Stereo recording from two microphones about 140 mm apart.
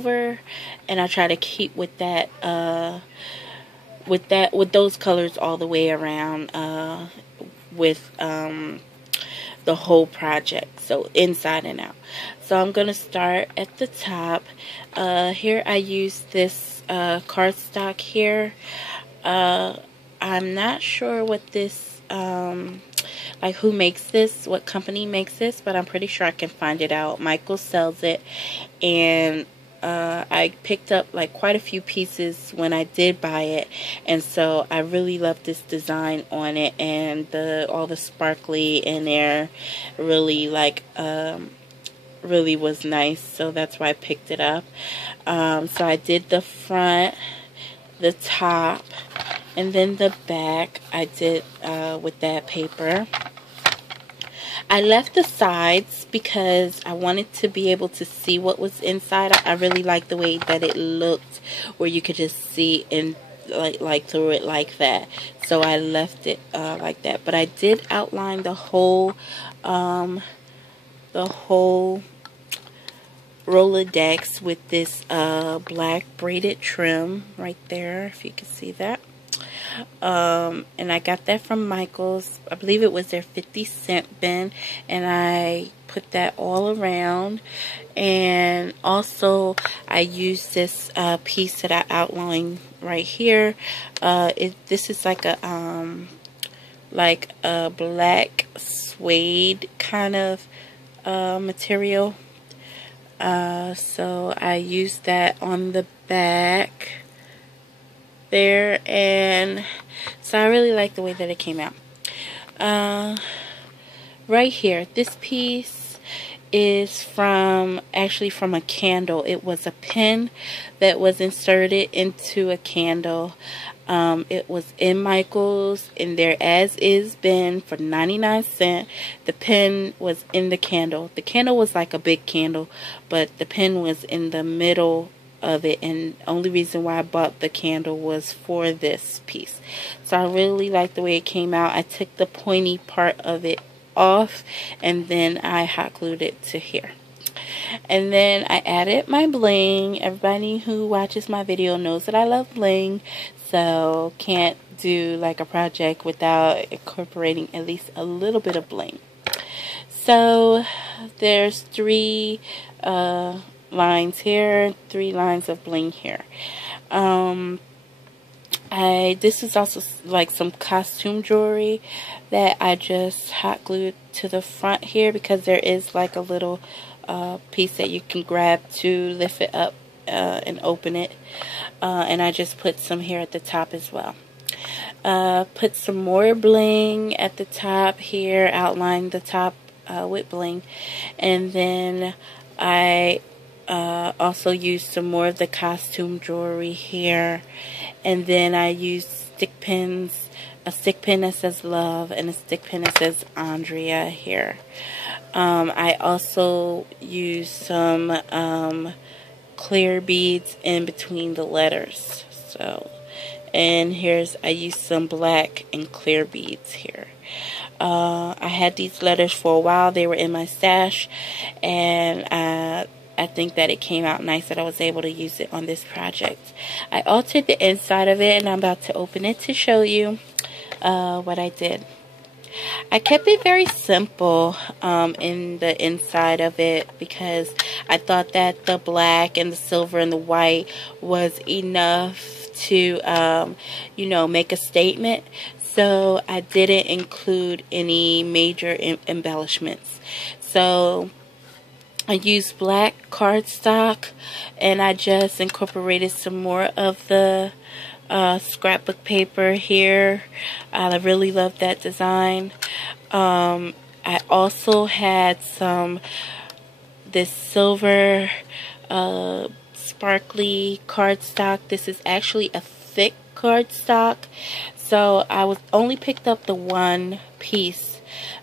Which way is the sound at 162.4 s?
10° right (ahead or behind).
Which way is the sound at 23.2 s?
5° right (ahead or behind).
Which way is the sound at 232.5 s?
10° right (ahead or behind).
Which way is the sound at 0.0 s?
10° right (ahead or behind).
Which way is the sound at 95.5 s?
Centre (ahead or behind).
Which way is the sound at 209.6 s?
5° right (ahead or behind).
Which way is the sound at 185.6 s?
10° right (ahead or behind).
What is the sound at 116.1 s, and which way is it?
Speech, 5° right (ahead or behind).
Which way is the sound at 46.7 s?
10° right (ahead or behind).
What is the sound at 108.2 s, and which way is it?
A woman's voice, 10° right (ahead or behind).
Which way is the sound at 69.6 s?
10° right (ahead or behind).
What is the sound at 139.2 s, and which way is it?
Speech, 10° right (ahead or behind).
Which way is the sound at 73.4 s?
15° right (ahead or behind).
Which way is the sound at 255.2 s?
5° right (ahead or behind).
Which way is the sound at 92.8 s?
15° right (ahead or behind).